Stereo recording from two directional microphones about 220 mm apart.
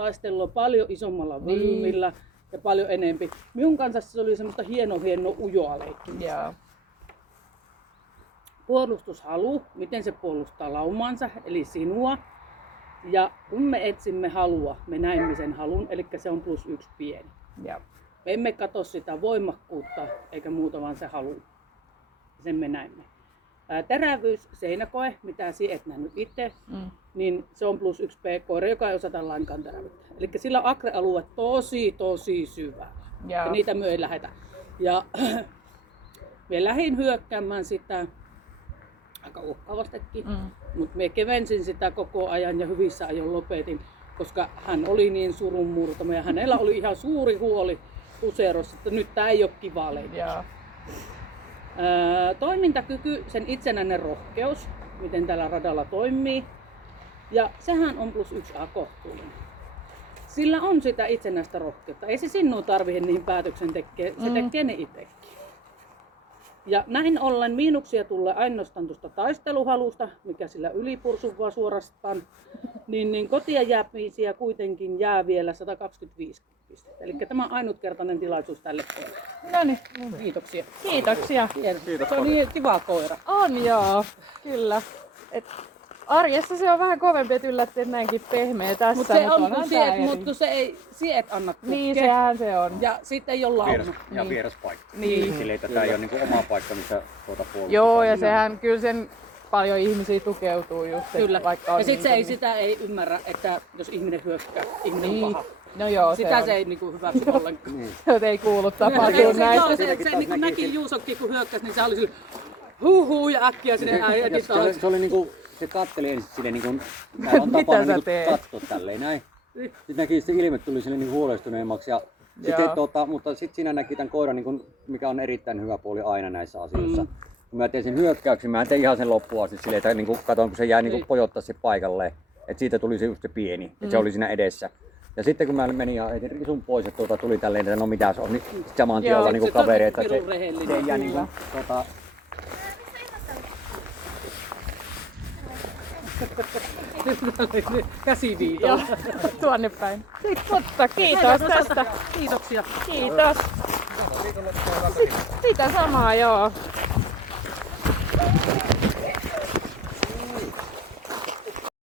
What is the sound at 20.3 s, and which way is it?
Speech, 30° right (ahead or behind).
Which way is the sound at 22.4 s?
30° right (ahead or behind).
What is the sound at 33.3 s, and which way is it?
Speech, 10° right (ahead or behind).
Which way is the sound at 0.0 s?
30° right (ahead or behind).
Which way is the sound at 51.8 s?
30° right (ahead or behind).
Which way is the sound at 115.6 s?
25° right (ahead or behind).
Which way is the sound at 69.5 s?
30° right (ahead or behind).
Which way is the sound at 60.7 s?
30° right (ahead or behind).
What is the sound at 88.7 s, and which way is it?
Speech, 15° right (ahead or behind).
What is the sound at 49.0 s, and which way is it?
Speech, 30° right (ahead or behind).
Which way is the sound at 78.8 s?
55° right (ahead or behind).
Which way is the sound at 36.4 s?
30° right (ahead or behind).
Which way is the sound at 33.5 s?
30° right (ahead or behind).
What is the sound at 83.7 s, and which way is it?
Speech, 5° left (ahead or behind).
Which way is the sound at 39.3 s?
30° right (ahead or behind).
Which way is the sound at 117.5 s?
10° right (ahead or behind).